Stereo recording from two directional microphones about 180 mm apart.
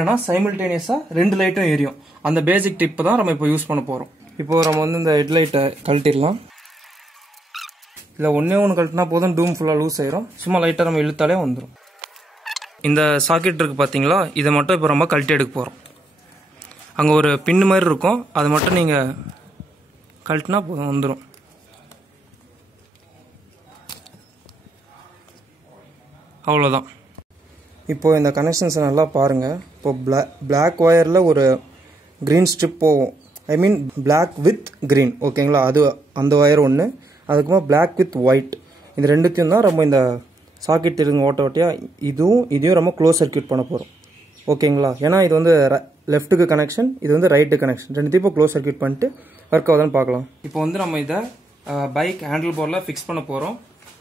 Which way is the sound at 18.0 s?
5° left (ahead or behind).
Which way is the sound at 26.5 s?
15° right (ahead or behind).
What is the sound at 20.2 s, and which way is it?
Speech, 20° right (ahead or behind).